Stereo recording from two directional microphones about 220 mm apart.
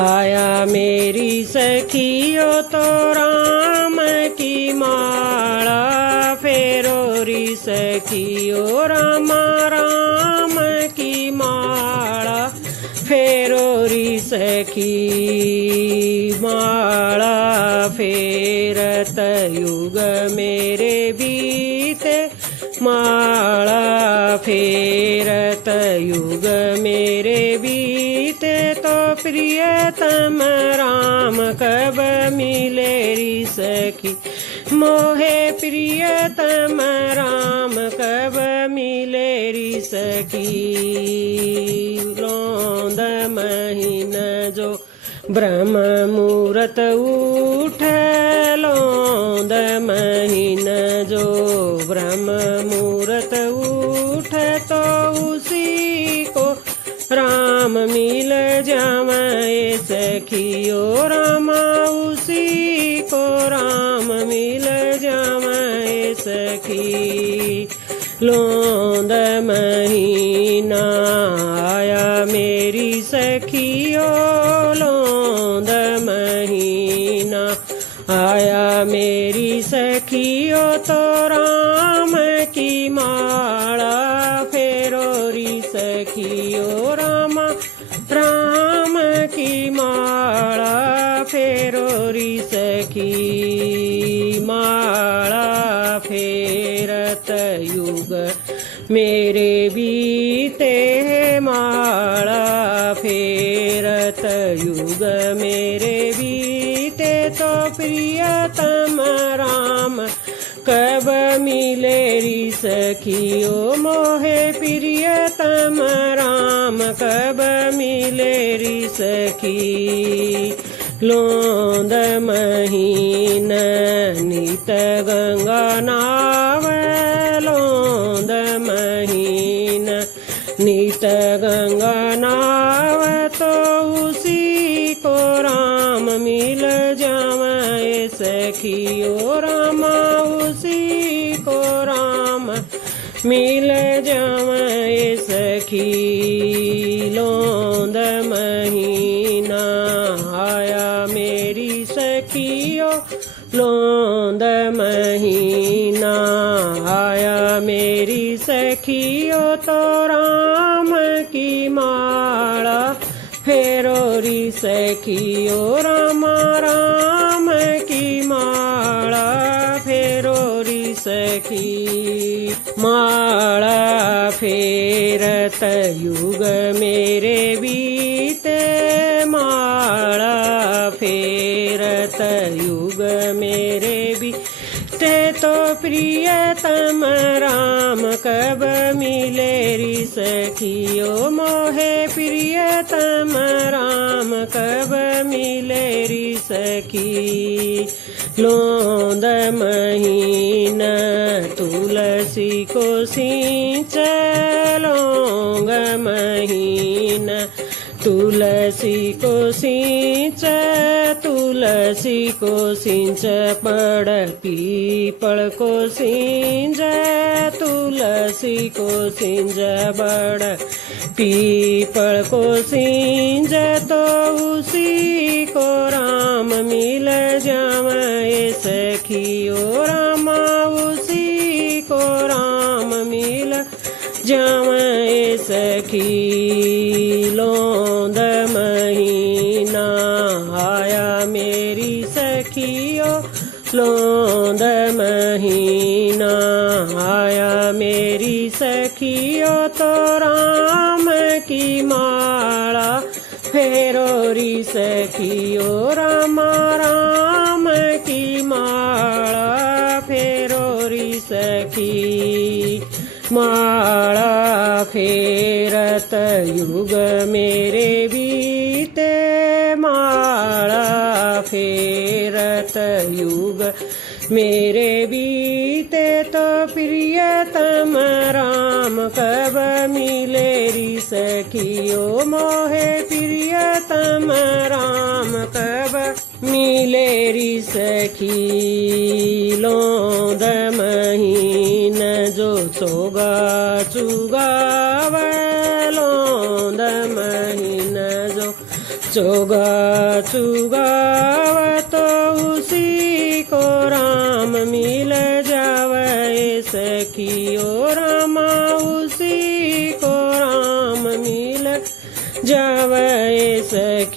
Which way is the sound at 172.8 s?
25° right (ahead or behind).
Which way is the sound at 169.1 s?
35° right (ahead or behind).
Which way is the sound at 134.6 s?
30° right (ahead or behind).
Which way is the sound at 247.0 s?
25° right (ahead or behind).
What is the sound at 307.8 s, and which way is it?
Music, 25° right (ahead or behind).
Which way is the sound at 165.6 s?
25° right (ahead or behind).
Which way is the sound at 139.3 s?
25° right (ahead or behind).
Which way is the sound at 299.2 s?
25° right (ahead or behind).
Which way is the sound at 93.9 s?
30° right (ahead or behind).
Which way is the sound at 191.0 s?
25° right (ahead or behind).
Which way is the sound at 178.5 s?
25° right (ahead or behind).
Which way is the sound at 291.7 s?
25° right (ahead or behind).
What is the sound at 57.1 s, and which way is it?
Music, 35° right (ahead or behind).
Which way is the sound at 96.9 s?
30° right (ahead or behind).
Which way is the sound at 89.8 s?
30° right (ahead or behind).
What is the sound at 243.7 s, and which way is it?
Music, 20° right (ahead or behind).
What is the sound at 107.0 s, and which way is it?
Jingle bell, 30° right (ahead or behind).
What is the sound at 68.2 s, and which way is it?
Music, 30° right (ahead or behind).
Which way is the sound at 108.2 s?
25° right (ahead or behind).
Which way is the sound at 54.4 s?
30° right (ahead or behind).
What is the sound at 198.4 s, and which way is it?
Music, 30° right (ahead or behind).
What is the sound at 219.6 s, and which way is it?
Music, 25° right (ahead or behind).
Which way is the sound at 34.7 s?
30° right (ahead or behind).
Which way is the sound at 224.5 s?
30° right (ahead or behind).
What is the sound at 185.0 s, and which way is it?
Jingle bell, 25° right (ahead or behind).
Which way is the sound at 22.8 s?
35° right (ahead or behind).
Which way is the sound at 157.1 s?
25° right (ahead or behind).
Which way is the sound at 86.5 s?
25° right (ahead or behind).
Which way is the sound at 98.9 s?
30° right (ahead or behind).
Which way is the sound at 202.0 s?
30° right (ahead or behind).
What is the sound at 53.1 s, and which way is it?
Music, 30° right (ahead or behind).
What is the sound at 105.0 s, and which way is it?
Music, 30° right (ahead or behind).